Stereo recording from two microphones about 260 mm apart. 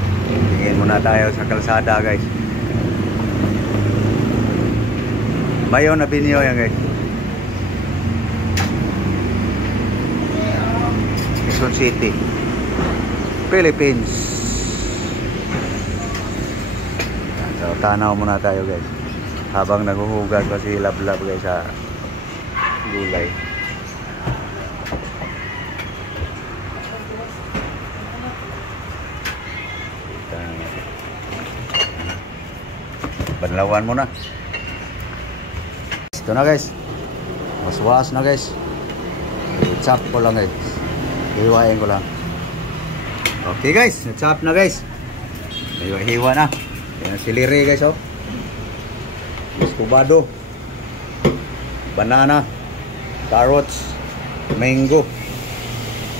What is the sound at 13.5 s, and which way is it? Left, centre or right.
Speech, centre.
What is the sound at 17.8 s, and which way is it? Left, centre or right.
Speech, centre.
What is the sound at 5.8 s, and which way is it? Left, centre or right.
Speech, centre.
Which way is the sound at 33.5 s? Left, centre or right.
Centre.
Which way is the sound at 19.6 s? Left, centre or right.
Centre.